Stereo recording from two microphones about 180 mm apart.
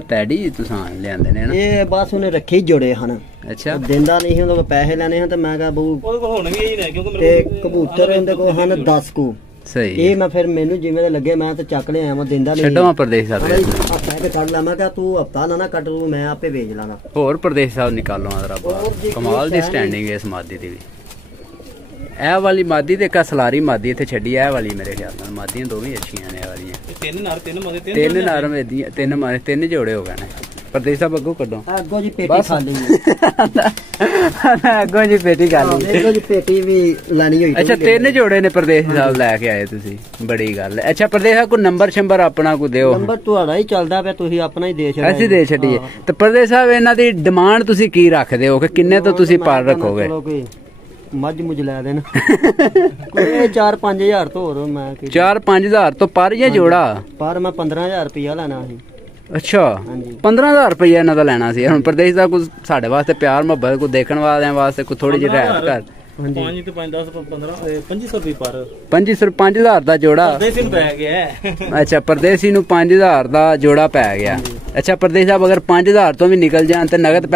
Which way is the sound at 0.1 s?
5° left (ahead or behind).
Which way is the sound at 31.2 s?
10° left (ahead or behind).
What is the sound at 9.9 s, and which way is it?
A man's voice, 35° left (ahead or behind).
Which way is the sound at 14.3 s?
60° left (ahead or behind).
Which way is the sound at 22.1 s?
5° right (ahead or behind).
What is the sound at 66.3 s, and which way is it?
Speech, 85° right.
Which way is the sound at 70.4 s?
75° right (ahead or behind).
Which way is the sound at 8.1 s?
50° left (ahead or behind).